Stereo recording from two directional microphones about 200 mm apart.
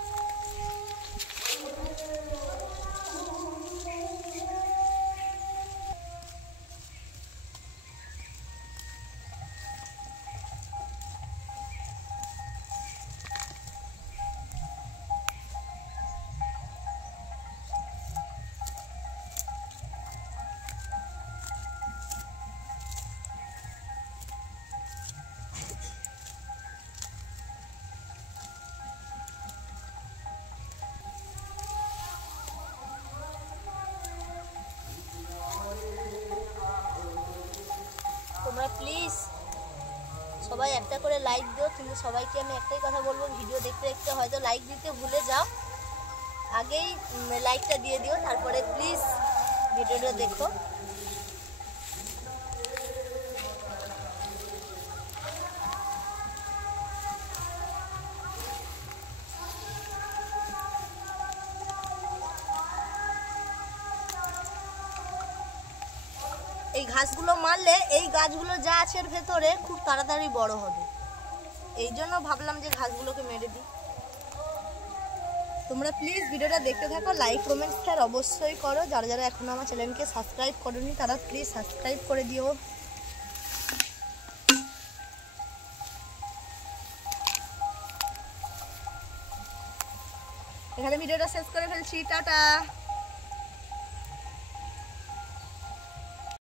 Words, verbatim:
তোমরা প্লিজ সবাই একটা করে লাইক দিও, কিন্তু সবাইকে আমি একটাই কথা বলবো, ভিডিও দেখতে দেখতে হয়তো লাইক দিতে ভুলে যাও, আগেই লাইকটা দিয়ে দিও, তারপরে প্লিজ ভিডিওটা দেখো। এই ঘাসগুলো মারলে এই গাছগুলো যা আছে এর ভেতরে খুব তাড়াতাড়ি বড় হবে, এই জন্য ভাবলাম যে ঘাসগুলোকে মেরে দিই। তোমরা প্লিজ ভিডিওটা দেখতে থাকো, লাইক কমেন্ট শেয়ার অবশ্যই করো। যারা যারা এখনো আমার চ্যানেলকে সাবস্ক্রাইব করোনি তারা প্লিজ সাবস্ক্রাইব করে দিও। এখানে ভিডিওটা শেষ করে ফেলছি, টাটা।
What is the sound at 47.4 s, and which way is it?
A child's voice, centre (ahead or behind).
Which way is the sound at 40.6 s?
Centre (ahead or behind).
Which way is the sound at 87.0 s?
15° left (ahead or behind).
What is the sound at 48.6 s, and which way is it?
A woman's voice, 40° right (ahead or behind).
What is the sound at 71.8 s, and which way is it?
A woman's voice, centre (ahead or behind).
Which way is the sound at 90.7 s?
5° left (ahead or behind).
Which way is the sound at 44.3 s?
Centre (ahead or behind).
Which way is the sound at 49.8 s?
25° right (ahead or behind).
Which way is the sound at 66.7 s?
Centre (ahead or behind).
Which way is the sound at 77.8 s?
Centre (ahead or behind).